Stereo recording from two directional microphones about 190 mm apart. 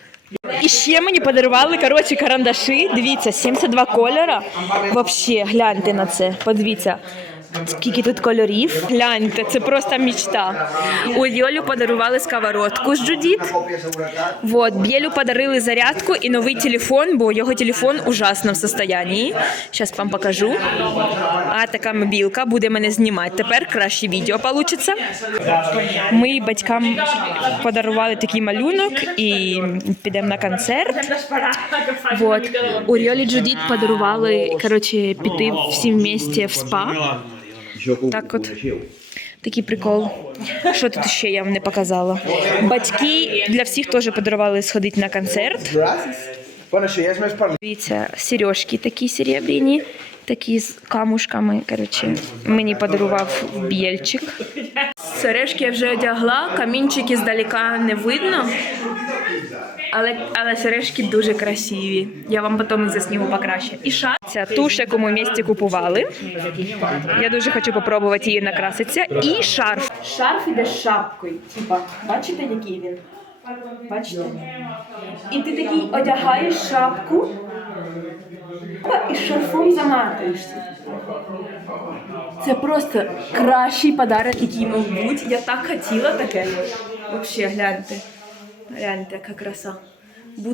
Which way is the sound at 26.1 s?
5° right (ahead or behind).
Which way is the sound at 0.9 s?
10° left (ahead or behind).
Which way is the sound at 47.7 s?
5° left (ahead or behind).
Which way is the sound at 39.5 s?
Centre (ahead or behind).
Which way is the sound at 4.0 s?
5° right (ahead or behind).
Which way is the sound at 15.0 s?
5° right (ahead or behind).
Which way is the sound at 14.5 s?
20° right (ahead or behind).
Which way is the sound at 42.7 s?
20° right (ahead or behind).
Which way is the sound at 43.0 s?
5° right (ahead or behind).